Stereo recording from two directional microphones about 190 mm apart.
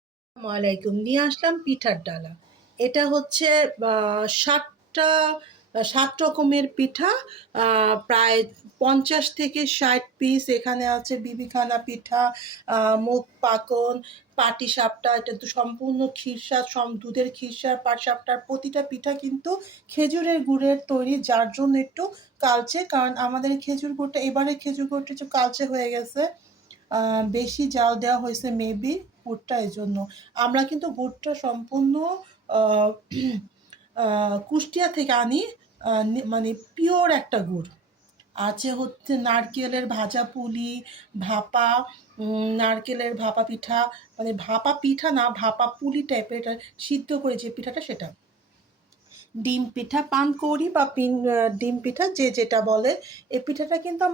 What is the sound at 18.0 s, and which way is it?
Speech, 30° right (ahead or behind).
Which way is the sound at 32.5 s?
25° right (ahead or behind).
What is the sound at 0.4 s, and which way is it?
Speech, 25° right (ahead or behind).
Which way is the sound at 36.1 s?
25° right (ahead or behind).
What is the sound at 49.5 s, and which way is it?
Speech, 5° right (ahead or behind).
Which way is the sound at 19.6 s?
10° right (ahead or behind).